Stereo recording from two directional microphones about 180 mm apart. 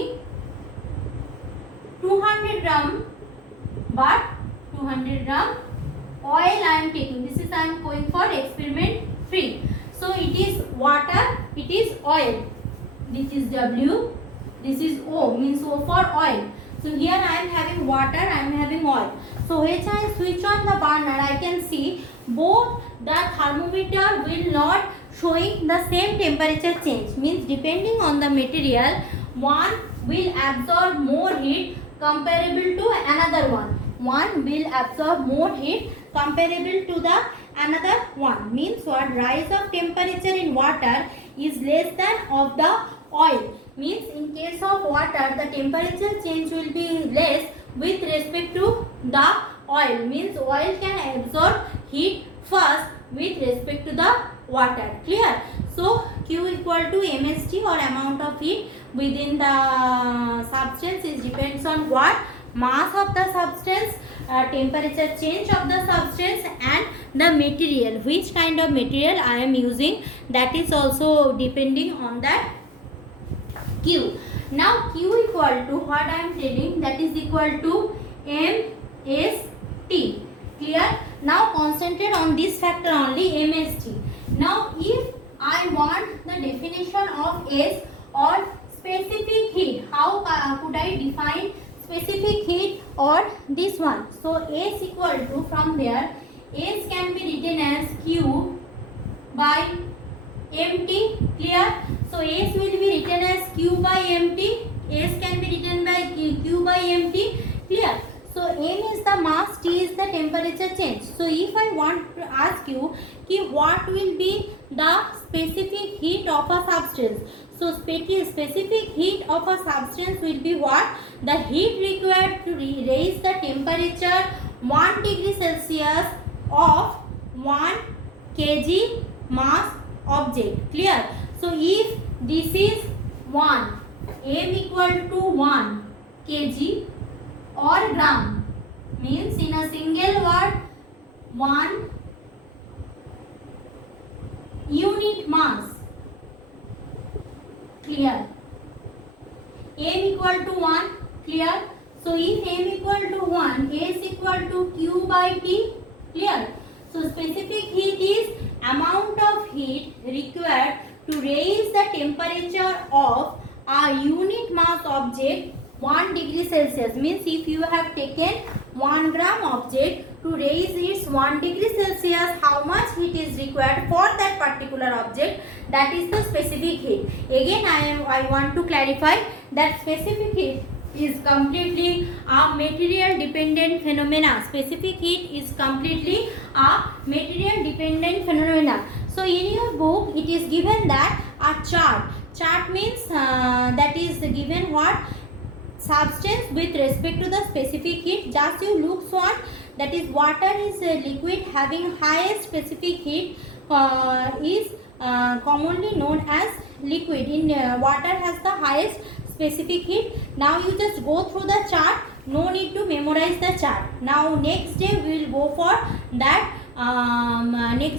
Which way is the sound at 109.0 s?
5° left (ahead or behind).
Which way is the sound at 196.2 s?
30° right (ahead or behind).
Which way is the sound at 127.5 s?
35° right (ahead or behind).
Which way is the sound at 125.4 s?
25° right (ahead or behind).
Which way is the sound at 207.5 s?
30° right (ahead or behind).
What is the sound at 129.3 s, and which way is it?
A woman's voice, 35° right (ahead or behind).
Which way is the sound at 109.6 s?
10° right (ahead or behind).